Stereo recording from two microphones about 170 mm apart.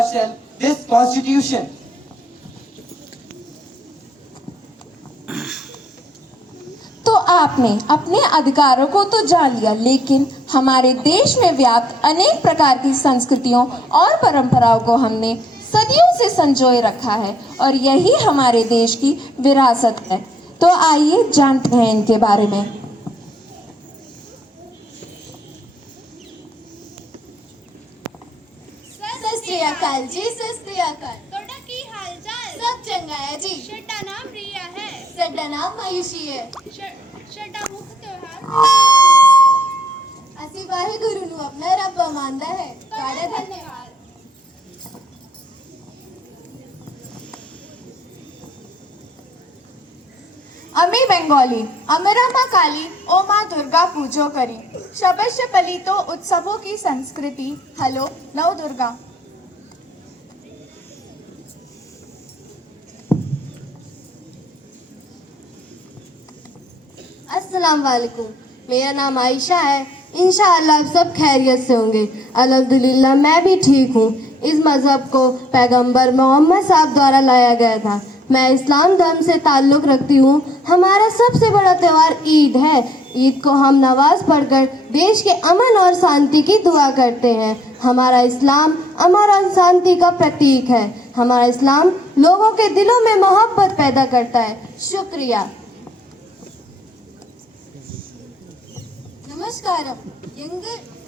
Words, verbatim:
this constitution. तो आपने अपने अधिकारों को तो जान लिया, लेकिन हमारे देश में व्याप्त अनेक प्रकार की संस्कृतियों और परंपराओं को हमने सदियों से संजोए रखा है और यही हमारे देश की विरासत है। तो आइए जानते हैं इनके बारे में। सत श्री अकाल जी, सत श्री अकाल। तोड़ा की हालचाल? सब चंगा है जी। शेटा नाम रिया है। सेटा नाम आयुषी है। शेटा मुख्य त्योहार असी वाहे गुरु नु अपना रब्बा मानदा है। बड़ा धन्यवाद। अमी बंगाली अमरा माँ काली ओ माँ दुर्गा पूजो करी शबश पलितो उत्सवों की संस्कृति। हेलो नव दुर्गा। अस्सलाम वालेकुम, मेरा नाम आयशा है। इंशाअल्लाह आप सब खैरियत से होंगे। अल्हम्दुलिल्लाह मैं भी ठीक हूँ। इस मज़हब को पैगंबर मोहम्मद साहब द्वारा लाया गया था। मैं इस्लाम धर्म से ताल्लुक़ रखती हूँ। हमारा सबसे बड़ा त्यौहार ईद है। ईद को हम नमाज पढ़कर देश के अमन और शांति की दुआ करते हैं। हमारा इस्लाम अमन और शांति का प्रतीक है। हमारा इस्लाम लोगों के दिलों में मोहब्बत पैदा करता है। शुक्रिया। नमस्कारम. எங்கள்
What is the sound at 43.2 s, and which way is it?
A woman's voice, 5° left (ahead or behind).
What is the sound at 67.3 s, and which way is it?
A woman's voice, 20° left (ahead or behind).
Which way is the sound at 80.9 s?
25° left (ahead or behind).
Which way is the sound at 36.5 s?
Centre (ahead or behind).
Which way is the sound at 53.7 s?
15° left (ahead or behind).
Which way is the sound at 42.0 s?
25° left (ahead or behind).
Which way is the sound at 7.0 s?
25° left (ahead or behind).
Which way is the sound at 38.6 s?
20° left (ahead or behind).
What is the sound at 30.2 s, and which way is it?
A woman's voice, 20° left (ahead or behind).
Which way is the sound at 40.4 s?
20° left (ahead or behind).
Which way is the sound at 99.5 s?
20° left (ahead or behind).